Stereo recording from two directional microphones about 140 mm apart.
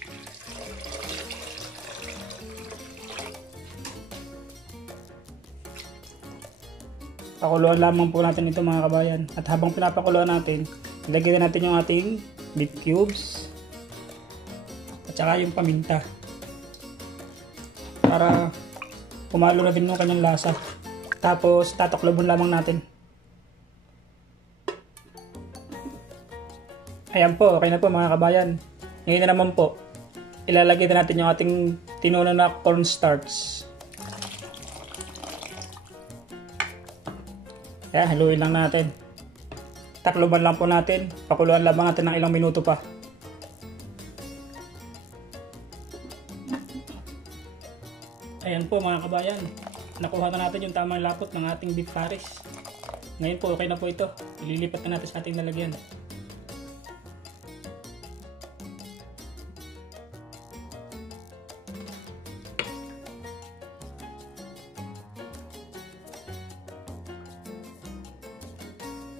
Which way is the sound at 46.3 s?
Centre (ahead or behind).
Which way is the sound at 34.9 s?
10° right (ahead or behind).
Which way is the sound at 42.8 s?
Centre (ahead or behind).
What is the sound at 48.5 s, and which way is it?
Speech, 50° right (ahead or behind).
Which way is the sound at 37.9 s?
30° right (ahead or behind).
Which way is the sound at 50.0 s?
55° right (ahead or behind).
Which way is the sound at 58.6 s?
Centre (ahead or behind).